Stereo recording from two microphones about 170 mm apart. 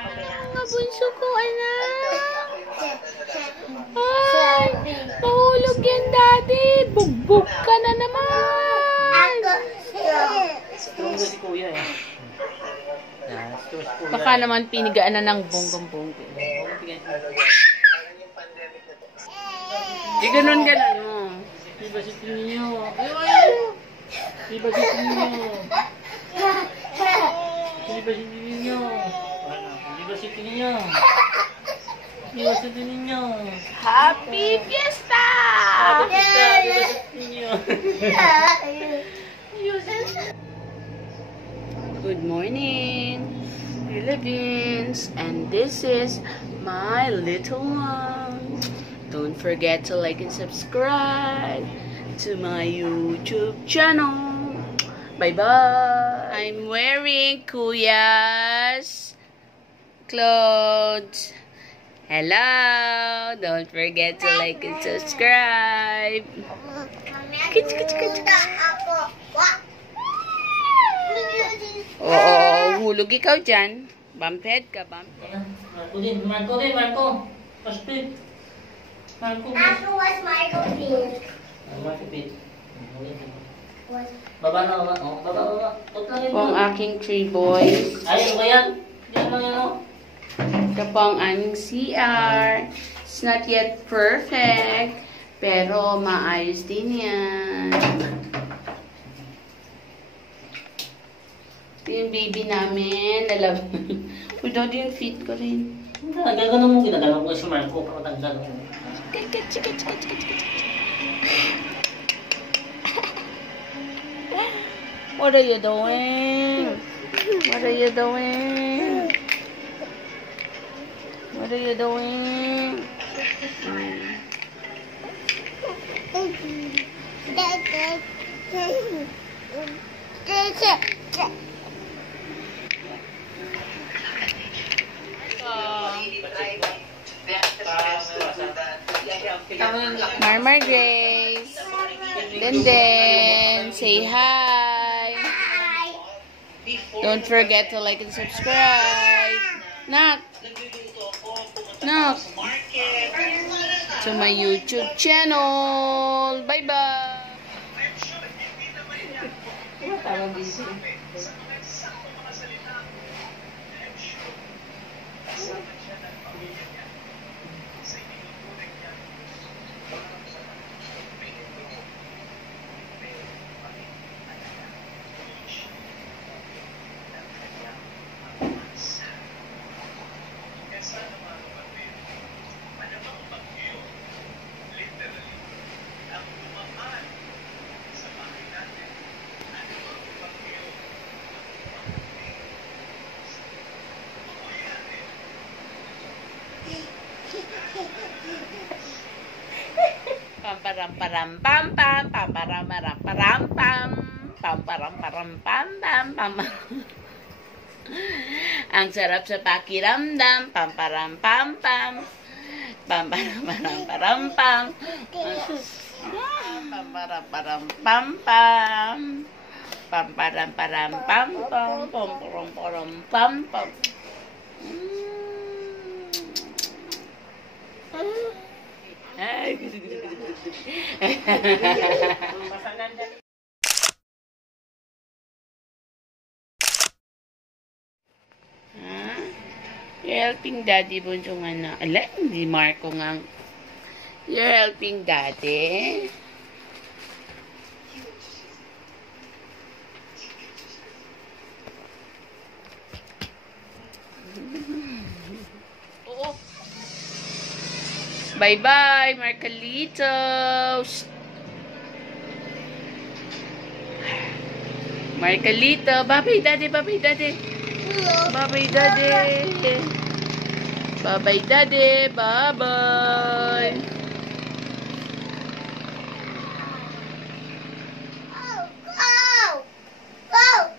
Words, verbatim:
Mga bunso ko, anak. Ay, mahulog yan, Daddy. Bugbog ka na naman. Strong si Kuya eh. Baka naman pinigaan na ng bonggong-bonggo. Di ganon-ganon mo. Di basitin niyo. Di basitin niyo. Di basitin niyo. Di basitin niyo. Di basitin niyo. Happy Fiesta! Happy Fiesta! Di basitin niyo. Good morning, Philippines, and this is my little one. Don't forget to like and subscribe to my YouTube channel. Bye-bye. I'm wearing Kuya's clothes. Hello. Don't forget to like and subscribe. Oo, hulog ikaw dyan. Bumphead ka, bumphead. Marco din, Marco din, Marco. Paspit. Marco. Marco was Marco Pete. Marco Pete. Baba na, baba. Oh, baba, baba. Ang aking three boys. Ay, ano ba yan? Yan lang yan, oh. Ito po ang aming C R. It's not yet perfect, pero maayos din yan. Yung baby namin, nalab. Without yung feet ko rin. Gagano mo, ginagano ko si Marco para matanggal ko. Chika, chika, chika, chika, chika, chika. What are you doing? What are you doing? What are you doing? Marmar Grace. Denden, say hi. Don't forget to like and subscribe. Knock. Knock. To my YouTube channel. Bye bye. Pam param pam pam pam param param param pam pam param param pam pam pam. Ang sarap sa pakiramdam, pam param pam pam pam param param param pam pam param param pam pam pam param param pam pam pam param param pam pam. Ay, you're helping Daddy, bunsong anak. Ala, hindi Marco nga. You're helping Daddy. Bye-bye, Marcalitos. Marcalito. Bye-bye, Daddy. Bye-bye, Daddy. Bye-bye, Daddy. Bye-bye, Daddy. Bye-bye. Oh, go! Go!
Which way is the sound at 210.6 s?
5° left (ahead or behind).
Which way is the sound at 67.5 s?
10° right (ahead or behind).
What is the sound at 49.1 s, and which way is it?
Speech, centre (ahead or behind).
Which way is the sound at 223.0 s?
5° right (ahead or behind).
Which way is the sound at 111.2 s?
35° left (ahead or behind).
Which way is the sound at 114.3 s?
35° left (ahead or behind).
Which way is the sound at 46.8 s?
10° right (ahead or behind).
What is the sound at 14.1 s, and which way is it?
A woman's voice, 5° left (ahead or behind).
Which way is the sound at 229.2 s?
Centre (ahead or behind).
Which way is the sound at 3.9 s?
5° left (ahead or behind).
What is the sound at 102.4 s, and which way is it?
A woman's voice, 5° right (ahead or behind).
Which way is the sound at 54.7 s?
10° right (ahead or behind).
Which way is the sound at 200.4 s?
5° left (ahead or behind).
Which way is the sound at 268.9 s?
20° right (ahead or behind).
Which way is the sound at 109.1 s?
40° left (ahead or behind).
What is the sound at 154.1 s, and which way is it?
Speech, 20° right (ahead or behind).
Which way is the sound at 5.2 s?
10° left (ahead or behind).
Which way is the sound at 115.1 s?
35° left (ahead or behind).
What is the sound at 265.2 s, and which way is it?
A woman's voice, centre (ahead or behind).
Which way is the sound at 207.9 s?
10° left (ahead or behind).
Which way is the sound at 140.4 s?
20° right (ahead or behind).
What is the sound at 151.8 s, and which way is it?
Speech, 20° right (ahead or behind).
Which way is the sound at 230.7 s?
10° right (ahead or behind).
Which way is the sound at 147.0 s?
25° right (ahead or behind).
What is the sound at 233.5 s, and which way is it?
Single-lens reflex camera, centre (ahead or behind).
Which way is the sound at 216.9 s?
Centre (ahead or behind).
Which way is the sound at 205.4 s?
10° left (ahead or behind).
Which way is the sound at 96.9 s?
5° right (ahead or behind).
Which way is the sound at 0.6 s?
5° left (ahead or behind).